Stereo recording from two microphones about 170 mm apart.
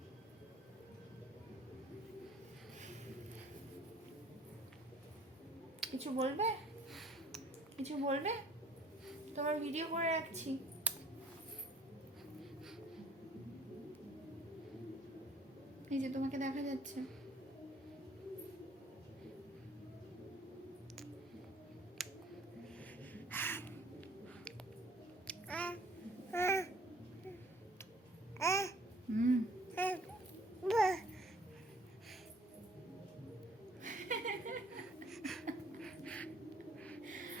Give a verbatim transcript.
কিছু বলবে? কিছু বলবে? তোমার ভিডিও করে রাখছি। এই যে তোমাকে দেখা যাচ্ছে।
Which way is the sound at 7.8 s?
40° right (ahead or behind).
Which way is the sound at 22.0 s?
Centre (ahead or behind).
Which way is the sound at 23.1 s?
10° left (ahead or behind).